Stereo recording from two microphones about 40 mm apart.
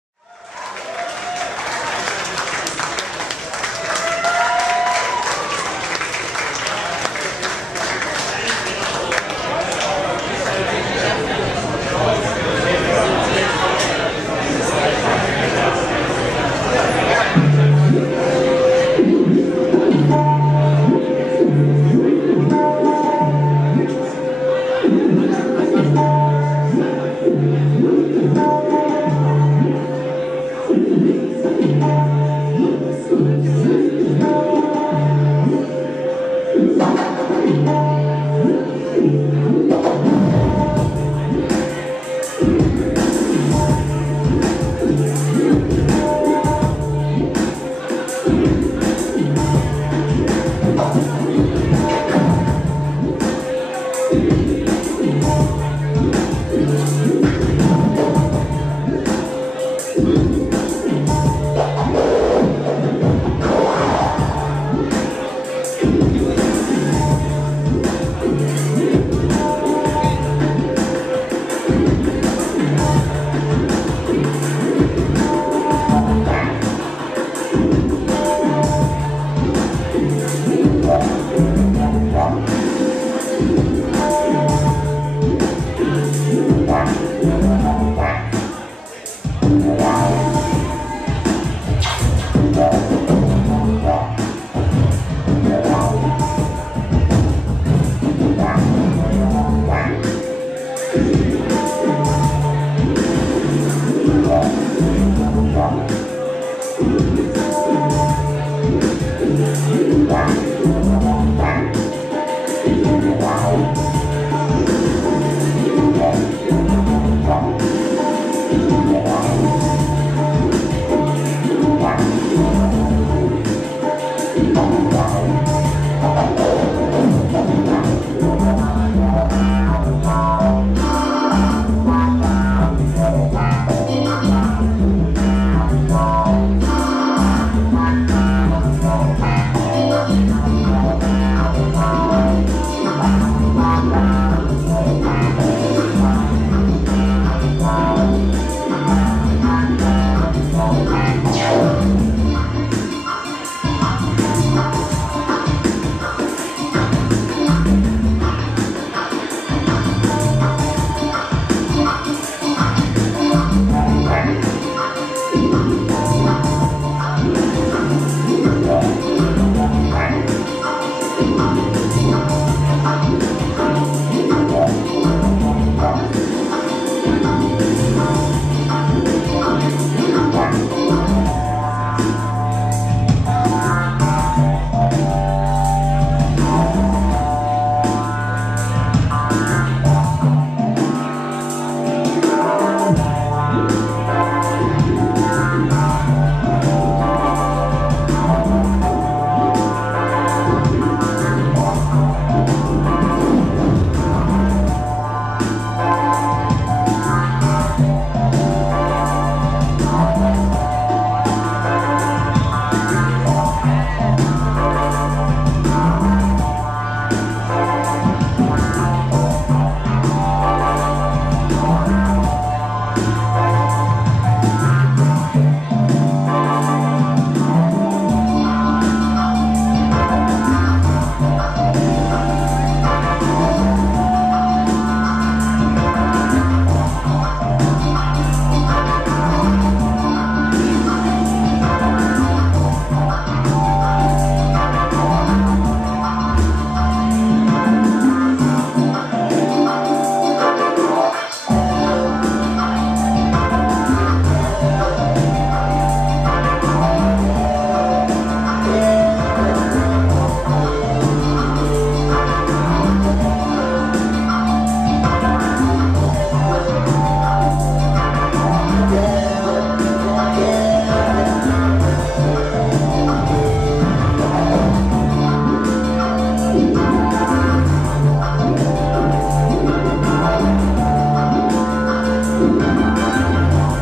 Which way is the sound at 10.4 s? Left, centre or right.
Centre.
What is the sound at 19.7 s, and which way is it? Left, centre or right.
Music, centre.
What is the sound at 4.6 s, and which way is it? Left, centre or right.
Applause, centre.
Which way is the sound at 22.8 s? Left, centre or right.
Right.